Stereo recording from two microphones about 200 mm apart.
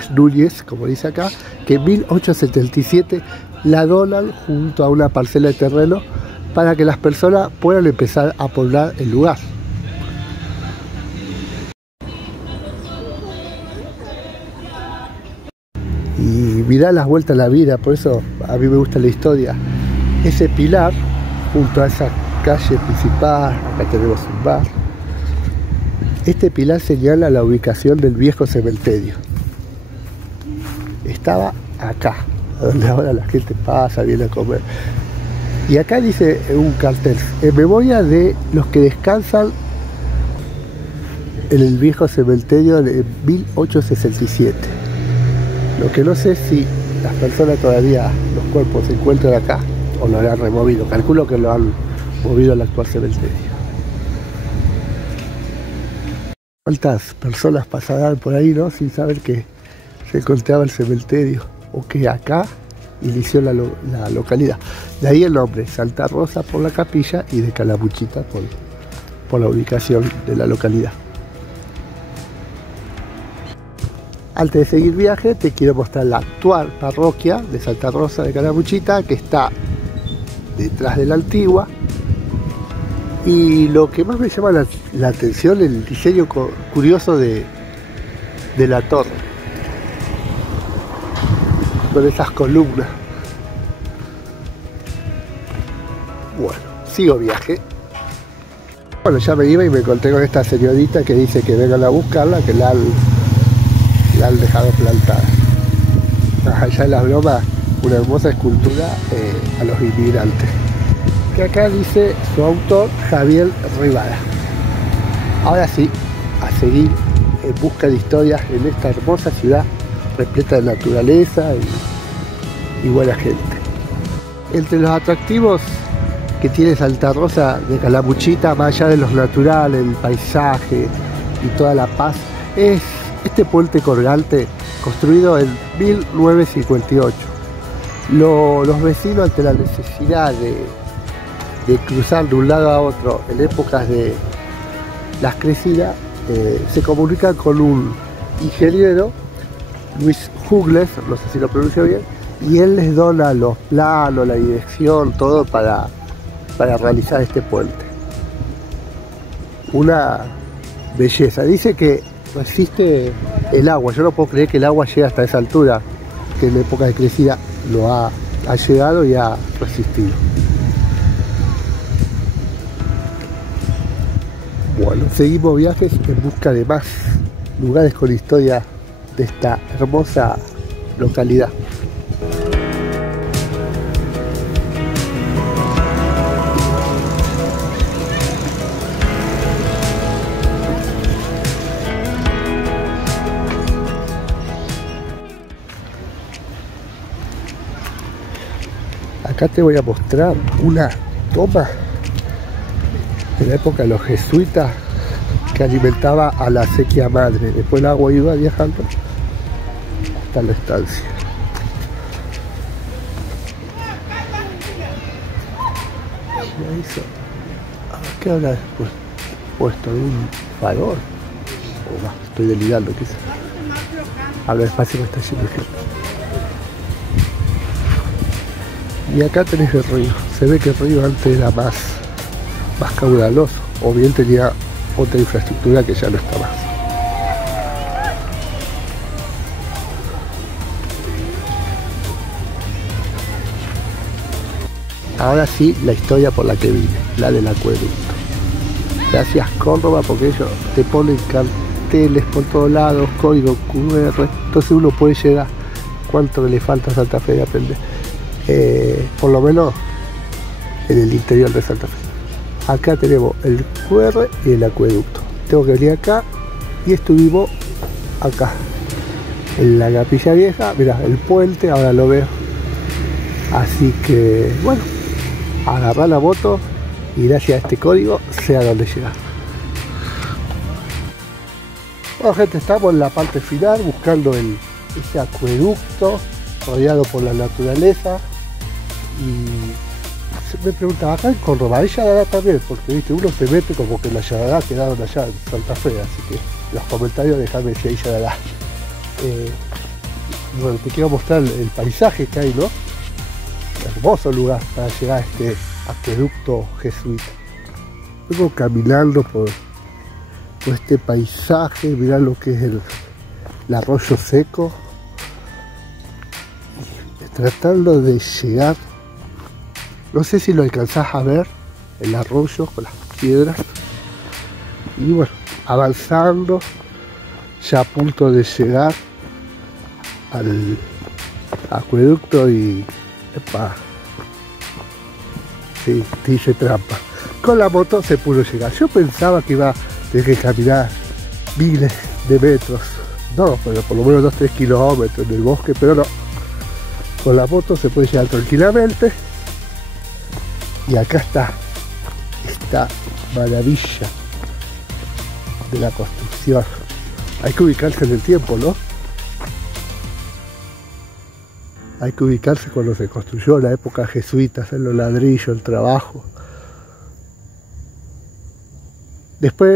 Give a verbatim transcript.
Núñez, como dice acá, que en mil ochocientos setenta y siete la donan junto a una parcela de terreno para que las personas puedan empezar a poblar el lugar. Y mirá las vueltas a la vida, por eso a mí me gusta la historia. Ese pilar, junto a esa calle principal, acá tenemos un bar. Este pilar señala la ubicación del viejo cementerio. Estaba acá, donde ahora la gente pasa, viene a comer. Y acá dice un cartel, en memoria de los que descansan en el viejo cementerio de mil ochocientos sesenta y siete. Lo que no sé si las personas todavía, los cuerpos se encuentran acá o lo han removido. Calculo que lo han movido al actual cementerio. ¿Cuántas personas pasarán por ahí, no? Sin saber que se encontraba el cementerio o que acá inició la, lo, la localidad. De ahí el nombre, Santa Rosa por la capilla y de Calamuchita por, por la ubicación de la localidad. Antes de seguir viaje, te quiero mostrar la actual parroquia de Santa Rosa de Calamuchita, que está detrás de la antigua. Y lo que más me llama la, la atención es el diseño curioso de, de la torre, con esas columnas. Bueno, sigo viaje. Bueno, ya me iba y me encontré con esta señorita que dice que vengan a buscarla, que la han, la han dejado plantada. Allá en la broma, una hermosa escultura eh, a los inmigrantes. Que acá dice su autor, Javier Rivara. Ahora sí, a seguir en busca de historias en esta hermosa ciudad repleta de naturaleza y, y buena gente. Entre los atractivos que tiene Santa Rosa de Calamuchita, más allá de los naturales, el paisaje y toda la paz, es este puente colgante construido en mil novecientos cincuenta y ocho. Lo, los vecinos, ante la necesidad de de cruzar de un lado a otro en épocas de las crecidas, eh, se comunican con un ingeniero, Luis Jugles, no sé si lo pronuncio bien, y él les dona los planos, la dirección, todo para, para realizar este puente. Una belleza. Dice que resiste el agua. Yo no puedo creer que el agua llegue hasta esa altura, que en época de crecida lo ha, ha llegado y ha resistido. Bueno, seguimos viajes en busca de más lugares con historia de esta hermosa localidad. Acá te voy a mostrar una toma de la época de los jesuitas que alimentaba a la acequia madre. Después el agua iba viajando hasta la estancia. ¿Qué habrá después puesto? ¿De un farol? Oh, va, estoy delirando, ¿qué es? Habla despacio, me está lleno de gente. Y acá tenés el río. Se ve que el río antes era más, más caudaloso, o bien tenía otra infraestructura que ya no está más. Ahora sí, la historia por la que vine, la del acueducto. Gracias Córdoba, porque ellos te ponen carteles por todos lados, código cu erre, entonces uno puede llegar. ¿Cuánto le falta a Santa Fe de aprender? Eh, por lo menos en el interior de Santa Fe. Acá tenemos el cu erre y el acueducto. Tengo que venir acá y estuvimos acá en la Capilla Vieja. Mirá, el puente, ahora lo veo. Así que bueno, agarrar la moto y gracias a este código sé a dónde llegar. Bueno gente, estamos en la parte final buscando el, ese acueducto rodeado por la naturaleza. Y me preguntaba, acá en Córdoba hay Yadadá también, porque viste, uno se mete como que las Yadadá quedaron allá en Santa Fe, así que los comentarios dejadme si hay Yadadá. Eh, bueno, te quiero mostrar el, el paisaje que hay, ¿no? Hermoso lugar para llegar a este acueducto jesuita. Vengo caminando por, por este paisaje, mirá lo que es el, el arroyo seco, y tratando de llegar. No sé si lo alcanzás a ver, el arroyo con las piedras. Y bueno, avanzando, ya a punto de llegar al acueducto y... Epa. Sí, te hice trampa. Con la moto se pudo llegar. Yo pensaba que iba a tener que caminar miles de metros. No, pero por lo menos dos tres kilómetros en el bosque, pero no. Con la moto se puede llegar tranquilamente. Y acá está esta maravilla de la construcción. Hay que ubicarse en el tiempo, ¿no? Hay que ubicarse cuando se construyó, la época jesuita, hacer los ladrillos, el trabajo. Después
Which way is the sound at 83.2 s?
10° left (ahead or behind).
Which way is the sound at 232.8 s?
5° left (ahead or behind).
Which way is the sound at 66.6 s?
10° right (ahead or behind).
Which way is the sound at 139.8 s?
5° left (ahead or behind).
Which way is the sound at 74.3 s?
10° left (ahead or behind).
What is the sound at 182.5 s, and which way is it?
Music, centre (ahead or behind).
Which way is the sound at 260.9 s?
15° left (ahead or behind).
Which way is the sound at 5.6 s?
15° left (ahead or behind).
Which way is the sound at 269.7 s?
15° left (ahead or behind).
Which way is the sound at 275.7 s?
15° left (ahead or behind).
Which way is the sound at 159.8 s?
15° left (ahead or behind).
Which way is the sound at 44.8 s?
60° right (ahead or behind).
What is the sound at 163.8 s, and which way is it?
Speech, 5° left (ahead or behind).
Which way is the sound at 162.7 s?
30° left (ahead or behind).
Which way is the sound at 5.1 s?
Centre (ahead or behind).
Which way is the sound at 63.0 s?
15° left (ahead or behind).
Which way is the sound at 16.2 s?
15° left (ahead or behind).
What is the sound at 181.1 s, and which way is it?
Speech, centre (ahead or behind).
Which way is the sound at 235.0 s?
10° right (ahead or behind).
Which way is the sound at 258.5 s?
15° left (ahead or behind).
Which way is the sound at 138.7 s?
15° left (ahead or behind).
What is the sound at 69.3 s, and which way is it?
Speech, 5° left (ahead or behind).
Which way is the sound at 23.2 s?
5° right (ahead or behind).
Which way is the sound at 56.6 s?
5° right (ahead or behind).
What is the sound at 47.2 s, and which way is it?
Speech, 10° left (ahead or behind).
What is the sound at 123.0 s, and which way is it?
Speech, 5° right (ahead or behind).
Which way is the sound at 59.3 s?
Centre (ahead or behind).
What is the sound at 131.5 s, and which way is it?
Speech, 15° left (ahead or behind).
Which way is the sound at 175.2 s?
15° left (ahead or behind).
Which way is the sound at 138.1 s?
10° left (ahead or behind).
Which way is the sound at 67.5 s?
10° left (ahead or behind).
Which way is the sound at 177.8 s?
20° left (ahead or behind).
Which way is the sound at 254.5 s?
5° left (ahead or behind).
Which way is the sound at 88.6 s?
5° left (ahead or behind).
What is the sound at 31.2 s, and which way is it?
Speech, 10° right (ahead or behind).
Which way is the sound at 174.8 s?
Centre (ahead or behind).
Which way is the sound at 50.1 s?
10° right (ahead or behind).